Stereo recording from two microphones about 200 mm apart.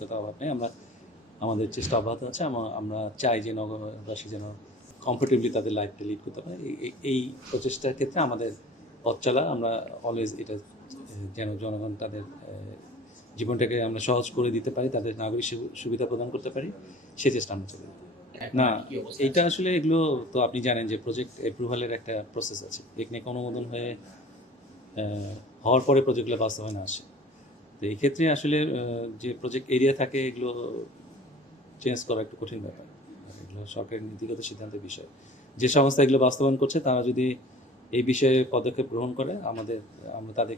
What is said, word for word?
অভাব নেই। আমরা আমাদের চেষ্টা অব্যাহত আছে। আমরা চাই যে নগরবাসী যেন কমফোর্টেবলি তাদের লাইফটা লিড করতে পারে। এই প্রচেষ্টার ক্ষেত্রে আমাদের পথ চলা, আমরা অলওয়েজ এটা যেন জনগণ তাদের জীবনটাকে আমরা সহজ করে দিতে পারি, তাদের নাগরিক সুবিধা প্রদান করতে পারি, সে চেষ্টা আমরা চলে না। এইটা আসলে এগুলো তো আপনি জানেন যে প্রজেক্ট অ্যাপ্রুভালের একটা প্রসেস আছে। টেকনিক অনুমোদন হয়ে হওয়ার পরে প্রজেক্টগুলো বাস্তবায়ন আসে। তো এই ক্ষেত্রে আসলে যে প্রজেক্ট এরিয়া থাকে এগুলো চেঞ্জ করা একটু কঠিন ব্যাপার। এগুলো সরকারের নীতিগত সিদ্ধান্তের বিষয়। যে সংস্থা এগুলো বাস্তবায়ন করছে তারা যদি এই বিষয়ে পদক্ষেপ গ্রহণ করে, আমাদের আমরা তাদের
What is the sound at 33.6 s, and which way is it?
Speech, 35° left (ahead or behind).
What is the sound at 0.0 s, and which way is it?
Speech, 35° left (ahead or behind).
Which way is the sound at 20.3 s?
35° left (ahead or behind).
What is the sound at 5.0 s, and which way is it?
Speech, 35° left (ahead or behind).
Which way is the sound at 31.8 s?
35° left (ahead or behind).